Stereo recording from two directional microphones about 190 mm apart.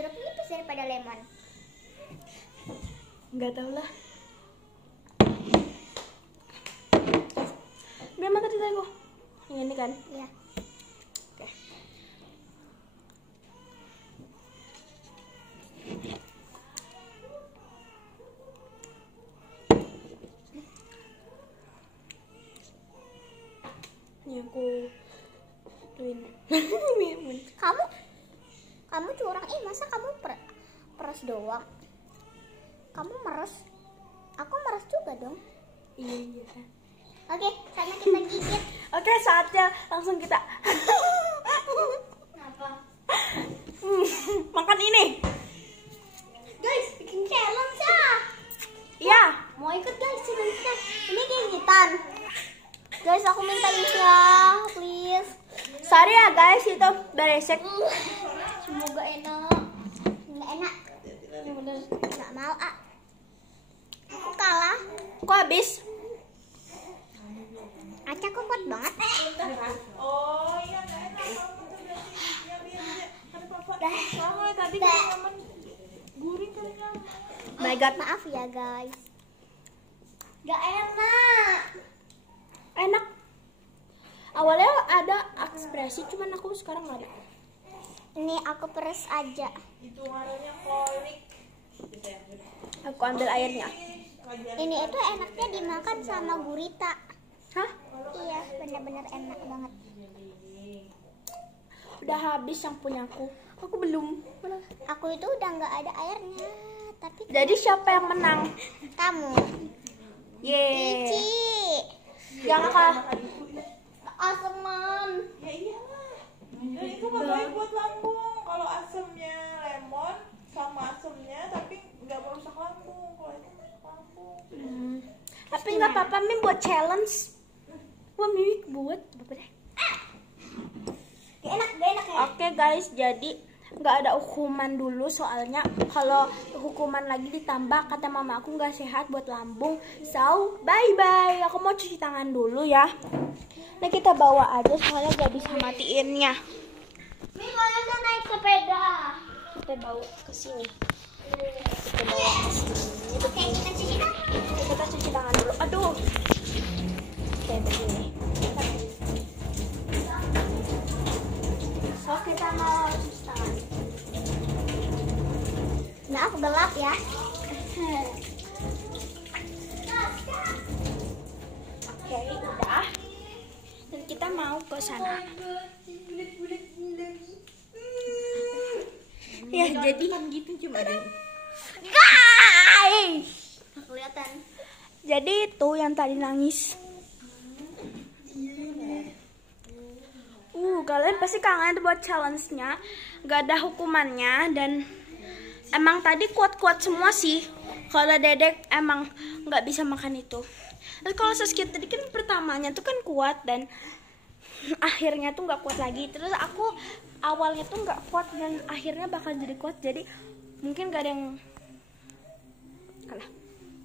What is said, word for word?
lebih nipis daripada lemon. Nggak tahu lah. Biar mata titaku. Yang ini kan? Iya. Oke. Ini aku tuin. Kamu kamu curang. Eh, masa kamu per, peres doang? Kamu meres? Aku meres juga dong. Iya, iya. Oke, saatnya kita gigit. Oke, saatnya langsung kita apa? Makan ini. Guys, bikin challenge ya. Iya. Mau ikut guys, challenge-nya. Ini gigitan. Guys, aku minta ya, please. Sorry ya guys, itu beresek. Semoga enak. Nggak enak. Bener, nggak mau ah. Aku kalah. Kok habis? Aca kok kuat banget. Oh iya, nggak enak. Sama tadi kan gurih kali kan. My God, maaf ya guys. Nggak enak. Enak. Awalnya ada ekspresi, cuman aku sekarang nggak ada. Ini aku peres aja. Itu warnanya kolik. Aku ambil airnya. Ini itu enaknya dimakan sama gurita. Hah? Iya, bener-bener enak banget. Udah habis yang punyaku. Aku belum. Aku itu udah nggak ada airnya. Tapi jadi siapa yang menang? Kamu. Yeay. Ici. Yang apa? Aseman. Ya iyalah. Dan itu nggak baik buat lambung. Kalau asemnya lemon sama asemnya, tapi nggak merusak lambung. Kalau itu merusak lambung. Hmm. Tapi nggak apa-apa, Mim buat challenge. Wah, Mimi buat apa deh? Gak enak, gak enak ya. Oke guys, jadi nggak ada hukuman dulu soalnya kalau hukuman lagi ditambah kata mama aku nggak sehat buat lambung. So bye bye. Aku mau cuci tangan dulu ya. Nah kita bawa aja soalnya gak bisa matiinnya. Mimi mau naik sepeda. Kita bawa ke sini. Kita bawa ke sini. Oke, kita cuci tangan. Kita cuci tangan dulu. Aduh. Kayak begini. So kita mau cuci tangan. Maaf gelap ya. Oke, udah. Dan kita mau ke sana. Ya, jadi gitu cuma ada. Guys, kelihatan. Jadi itu yang tadi nangis. Uh, kalian pasti kangen buat challenge-nya. Gak ada hukumannya dan emang tadi kuat-kuat semua sih. Kalau Dedek emang nggak bisa makan itu. Terus kalau Saskia tadi kan pertamanya tuh kan kuat dan akhirnya tuh nggak kuat lagi. Terus aku awalnya tuh nggak kuat dan akhirnya bakal jadi kuat. Jadi mungkin gak ada yang kalah.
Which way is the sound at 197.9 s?
30° right (ahead or behind).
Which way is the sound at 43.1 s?
15° left (ahead or behind).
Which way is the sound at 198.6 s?
5° right (ahead or behind).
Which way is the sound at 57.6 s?
20° right (ahead or behind).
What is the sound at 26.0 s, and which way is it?
A woman's voice, 15° left (ahead or behind).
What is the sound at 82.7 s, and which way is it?
Speech, 20° left (ahead or behind).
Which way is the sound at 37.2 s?
20° right (ahead or behind).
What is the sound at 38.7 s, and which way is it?
A woman's voice, 20° left (ahead or behind).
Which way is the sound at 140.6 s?
5° left (ahead or behind).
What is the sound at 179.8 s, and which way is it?
A woman's voice, 55° left (ahead or behind).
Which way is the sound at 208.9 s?
15° right (ahead or behind).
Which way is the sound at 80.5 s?
30° right (ahead or behind).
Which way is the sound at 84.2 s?
25° left (ahead or behind).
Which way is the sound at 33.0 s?
20° right (ahead or behind).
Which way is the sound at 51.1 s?
25° right (ahead or behind).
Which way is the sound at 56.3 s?
20° left (ahead or behind).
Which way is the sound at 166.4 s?
10° right (ahead or behind).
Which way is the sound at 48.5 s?
10° left (ahead or behind).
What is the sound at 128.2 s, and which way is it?
A woman's voice, 15° left (ahead or behind).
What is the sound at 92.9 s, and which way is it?
Speech, centre (ahead or behind).